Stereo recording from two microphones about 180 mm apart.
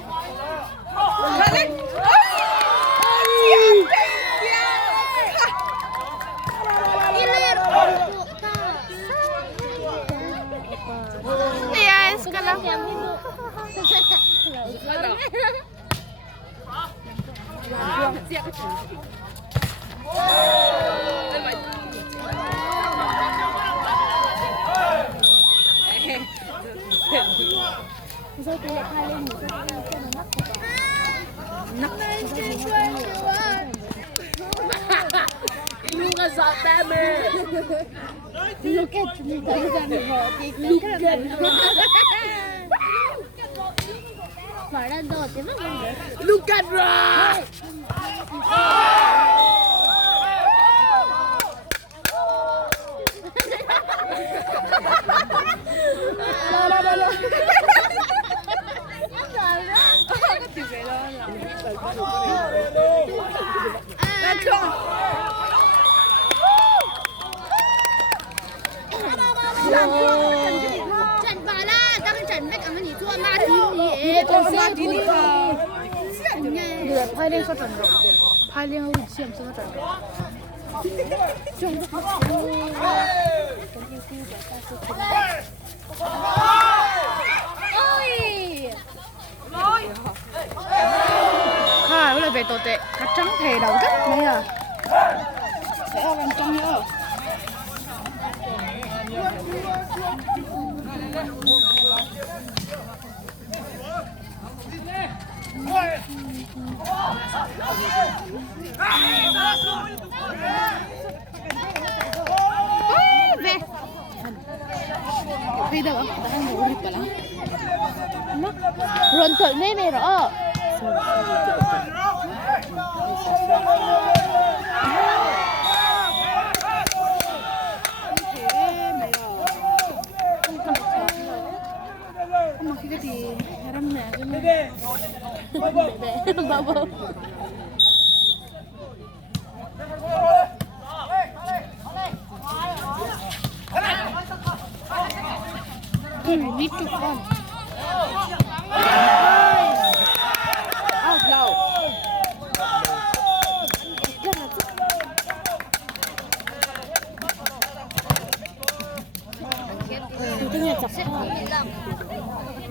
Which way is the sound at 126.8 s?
70° left (ahead or behind).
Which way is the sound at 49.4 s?
50° left (ahead or behind).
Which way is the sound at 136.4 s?
35° right (ahead or behind).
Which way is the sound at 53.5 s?
65° right (ahead or behind).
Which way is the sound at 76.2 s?
55° right (ahead or behind).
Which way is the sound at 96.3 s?
35° left (ahead or behind).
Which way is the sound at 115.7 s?
55° left (ahead or behind).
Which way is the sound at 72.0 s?
70° right (ahead or behind).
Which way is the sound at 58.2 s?
35° right (ahead or behind).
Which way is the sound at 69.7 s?
65° right (ahead or behind).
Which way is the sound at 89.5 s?
10° right (ahead or behind).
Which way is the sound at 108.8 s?
15° left (ahead or behind).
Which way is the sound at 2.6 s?
60° right (ahead or behind).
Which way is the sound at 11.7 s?
Centre (ahead or behind).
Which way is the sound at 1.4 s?
60° right (ahead or behind).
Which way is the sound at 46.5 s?
70° right (ahead or behind).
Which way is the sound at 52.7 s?
70° left (ahead or behind).